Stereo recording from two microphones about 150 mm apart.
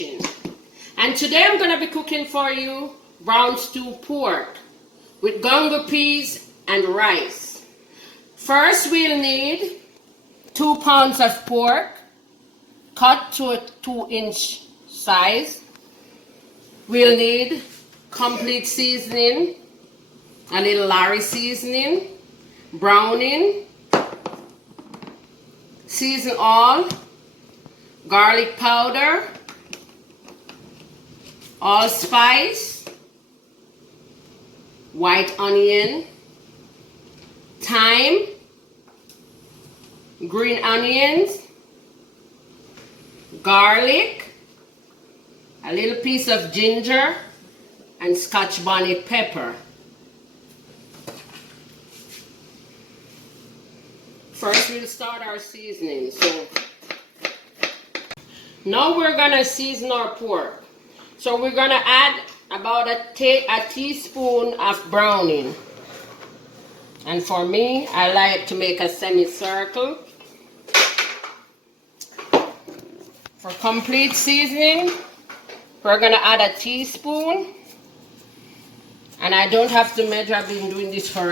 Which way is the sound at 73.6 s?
5° right (ahead or behind).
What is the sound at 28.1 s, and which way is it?
A woman's voice, 5° right (ahead or behind).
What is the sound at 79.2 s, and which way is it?
A woman's voice, 10° right (ahead or behind).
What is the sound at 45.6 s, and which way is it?
Speech, 5° right (ahead or behind).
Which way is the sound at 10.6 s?
20° right (ahead or behind).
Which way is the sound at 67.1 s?
Centre (ahead or behind).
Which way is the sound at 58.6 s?
Centre (ahead or behind).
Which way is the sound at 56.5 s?
10° left (ahead or behind).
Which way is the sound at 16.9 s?
10° right (ahead or behind).